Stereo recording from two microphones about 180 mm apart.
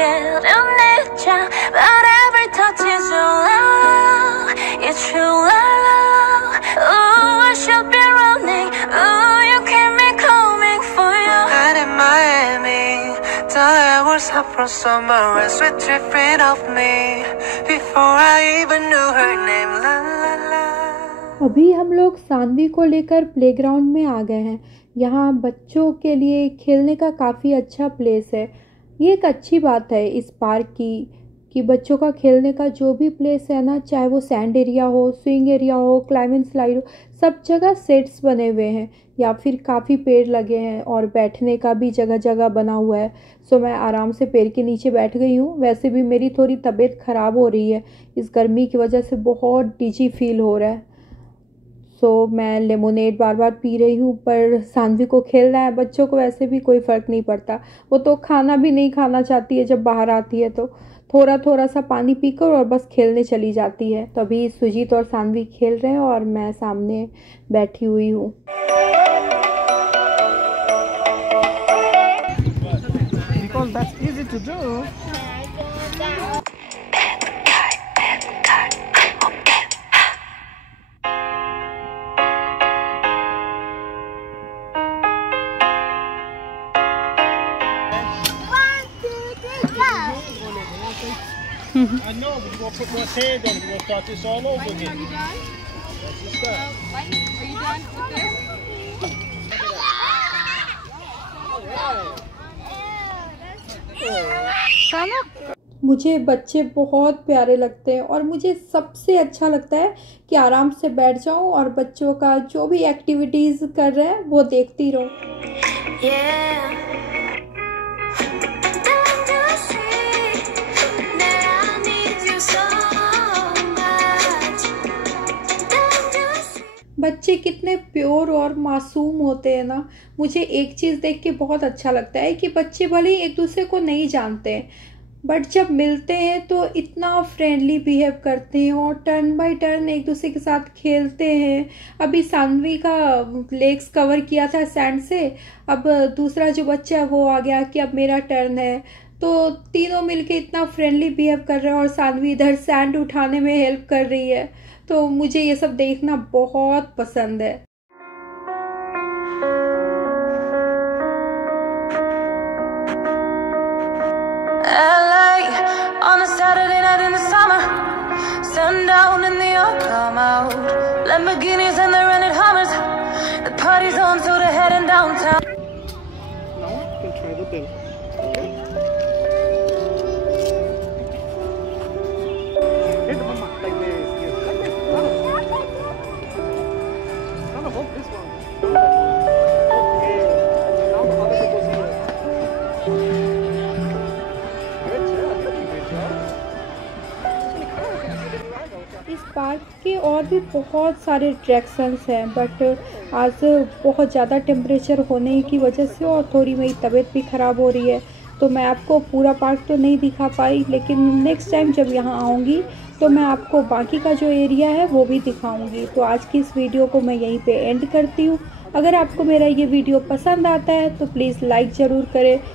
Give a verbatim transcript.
But every touch is your love, it's true love. Ooh, I should be running. Ooh, you keep me coming for you. Night in Miami, the air was hot from summer, a sweet dripping off me before I even knew her name. La la la. अभी हम लोग सानवी को लेकर playground में आ गए हैं। यहाँ बच्चों के लिए खेलने का काफ़ी अच्छा प्लेस है। ये एक अच्छी बात है इस पार्क की कि बच्चों का खेलने का जो भी प्लेस है ना, चाहे वो सैंड एरिया हो, स्विंग एरिया हो, क्लाइंबिंग स्लाइड हो, सब जगह सेट्स बने हुए हैं या फिर काफ़ी पेड़ लगे हैं और बैठने का भी जगह जगह बना हुआ है। सो मैं आराम से पेड़ के नीचे बैठ गई हूँ। वैसे भी मेरी थोड़ी तबीयत ख़राब हो रही है, इस गर्मी की वजह से बहुत डिजी फील हो रहा है। सो so, मैं लेमोनेड बार बार पी रही हूँ, पर सानवी को खेलना है। बच्चों को वैसे भी कोई फ़र्क नहीं पड़ता, वो तो खाना भी नहीं खाना चाहती है। जब बाहर आती है तो थोड़ा थोड़ा सा पानी पीकर और बस खेलने चली जाती है। तो अभी सुजीत और सानवी खेल रहे हैं और मैं सामने बैठी हुई हूँ। I know, but we'll put this head on and we'll start this all over again. Are you done? That's the start. Are you done with this? Alright. मुझे बच्चे बहुत प्यारे लगते हैं और मुझे सबसे अच्छा लगता है कि आराम से बैठ जाऊं और बच्चों का जो भी एक्टिविटीज़ कर रहे हैं वो देखती रहूं। yeah. बच्चे कितने प्योर और मासूम होते हैं ना। मुझे एक चीज़ देख के बहुत अच्छा लगता है कि बच्चे भले ही एक दूसरे को नहीं जानते हैं, बट जब मिलते हैं तो इतना फ्रेंडली बिहेव करते हैं और टर्न बाय टर्न एक दूसरे के साथ खेलते हैं। अभी सानवी का लेग्स कवर किया था सैंड से, अब दूसरा जो बच्चा है वो आ गया कि अब मेरा टर्न है, तो तीनों मिलके इतना फ्रेंडली बिहेव कर रहे हैं और सानवी इधर सैंड उठाने में हेल्प कर रही है। तो मुझे ये सब देखना बहुत पसंद है। Sundown and they all come out. Lamborghinis and the rented Hummers. The party's on, so they're heading downtown. Now you can try the bill. Okay. Hit the mama like this. Yes, like this. No, no, no, this one. Okay. Now the other goes here. Good job. Good job. इस park के और भी बहुत सारे attractions हैं, but आज बहुत ज़्यादा टेम्परेचर होने की वजह से और थोड़ी मेरी तबीयत भी ख़राब हो रही है, तो मैं आपको पूरा पार्क तो नहीं दिखा पाई। लेकिन नेक्स्ट टाइम जब यहाँ आऊँगी तो मैं आपको बाकी का जो एरिया है वो भी दिखाऊँगी। तो आज की इस वीडियो को मैं यहीं पे एंड करती हूँ। अगर आपको मेरा ये वीडियो पसंद आता है तो प्लीज़ लाइक ज़रूर करें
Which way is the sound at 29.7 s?
5° right (ahead or behind).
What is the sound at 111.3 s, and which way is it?
Speech, 45° right (ahead or behind).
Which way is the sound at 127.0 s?
55° right (ahead or behind).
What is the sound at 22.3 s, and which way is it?
A woman's voice, 5° right (ahead or behind).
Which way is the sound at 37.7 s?
5° right (ahead or behind).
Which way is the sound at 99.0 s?
25° right (ahead or behind).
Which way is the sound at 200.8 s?
35° right (ahead or behind).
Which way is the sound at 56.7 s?
Centre (ahead or behind).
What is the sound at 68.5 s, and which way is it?
Music, 40° right (ahead or behind).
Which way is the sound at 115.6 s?
70° right (ahead or behind).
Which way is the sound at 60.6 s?
30° right (ahead or behind).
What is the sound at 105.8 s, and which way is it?
A woman's voice, 50° right (ahead or behind).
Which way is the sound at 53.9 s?
Centre (ahead or behind).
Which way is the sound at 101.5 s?
30° right (ahead or behind).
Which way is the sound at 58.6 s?
10° right (ahead or behind).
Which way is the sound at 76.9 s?
45° right (ahead or behind).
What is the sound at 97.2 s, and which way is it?
Speech, 25° left (ahead or behind).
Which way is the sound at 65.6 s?
10° left (ahead or behind).